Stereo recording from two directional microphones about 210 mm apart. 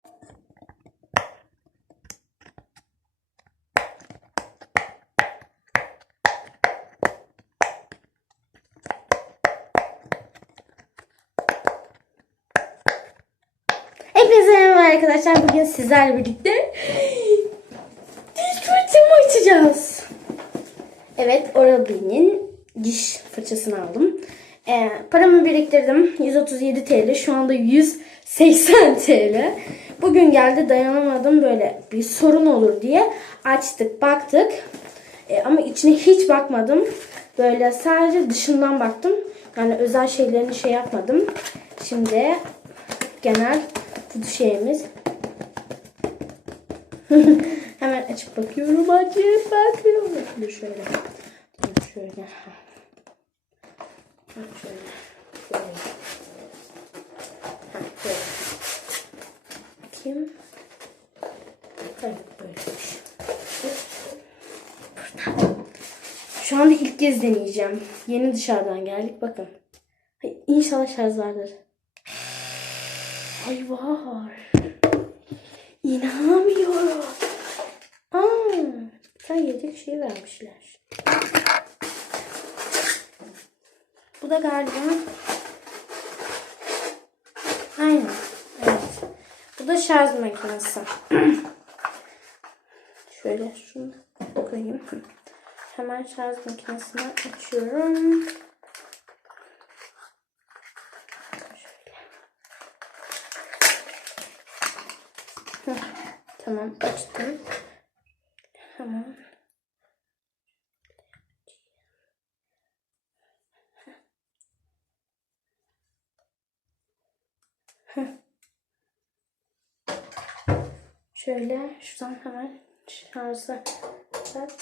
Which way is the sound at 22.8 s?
Centre (ahead or behind).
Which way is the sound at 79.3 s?
Centre (ahead or behind).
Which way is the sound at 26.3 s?
Centre (ahead or behind).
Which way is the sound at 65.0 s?
Centre (ahead or behind).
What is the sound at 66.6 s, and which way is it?
A woman's voice, 5° right (ahead or behind).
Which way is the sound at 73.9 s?
5° left (ahead or behind).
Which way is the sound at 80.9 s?
50° left (ahead or behind).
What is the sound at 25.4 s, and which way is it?
A woman's voice, 10° left (ahead or behind).